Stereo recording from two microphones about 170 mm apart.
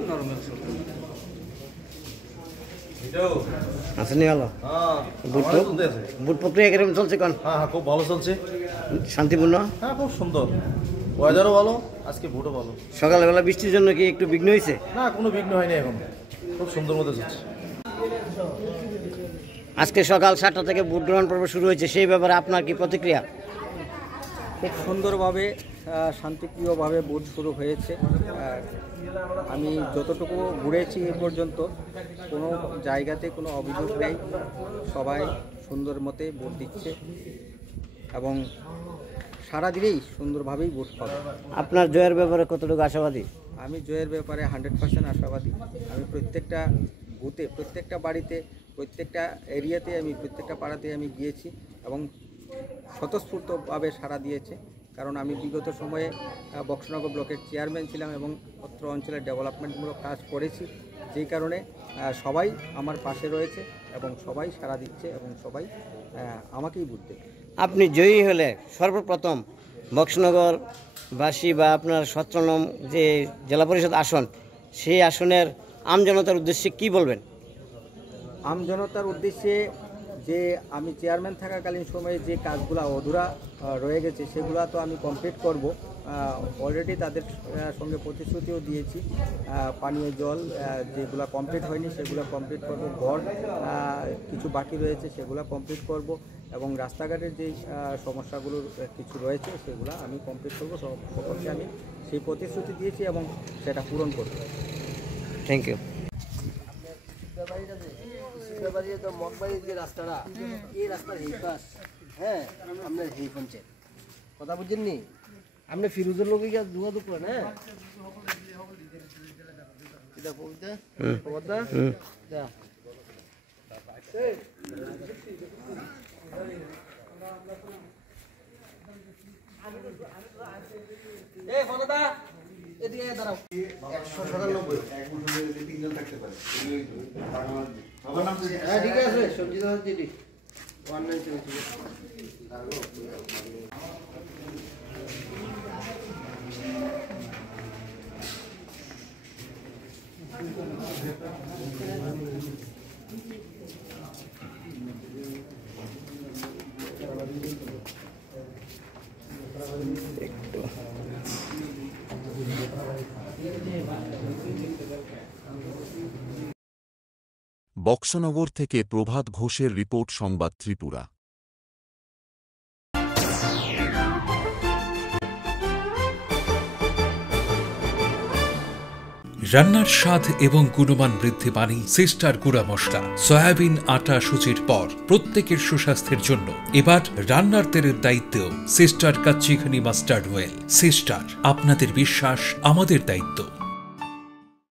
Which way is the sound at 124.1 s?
50° right (ahead or behind).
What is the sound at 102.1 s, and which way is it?
A man's voice, 10° left (ahead or behind).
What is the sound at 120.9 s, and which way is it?
Speech, 5° right (ahead or behind).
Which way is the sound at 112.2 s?
25° left (ahead or behind).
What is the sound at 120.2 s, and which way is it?
Speech, 25° left (ahead or behind).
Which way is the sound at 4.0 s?
5° right (ahead or behind).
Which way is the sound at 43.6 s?
Centre (ahead or behind).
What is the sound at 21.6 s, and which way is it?
Speech, centre (ahead or behind).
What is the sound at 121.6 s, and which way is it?
Speech, 15° right (ahead or behind).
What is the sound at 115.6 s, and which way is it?
A man's voice, 60° left (ahead or behind).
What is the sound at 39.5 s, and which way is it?
Speech, centre (ahead or behind).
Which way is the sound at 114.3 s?
20° left (ahead or behind).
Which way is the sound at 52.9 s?
Centre (ahead or behind).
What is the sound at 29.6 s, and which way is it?
Speech, centre (ahead or behind).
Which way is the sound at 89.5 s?
10° left (ahead or behind).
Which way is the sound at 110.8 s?
20° left (ahead or behind).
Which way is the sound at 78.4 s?
10° left (ahead or behind).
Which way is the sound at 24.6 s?
5° left (ahead or behind).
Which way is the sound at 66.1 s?
10° left (ahead or behind).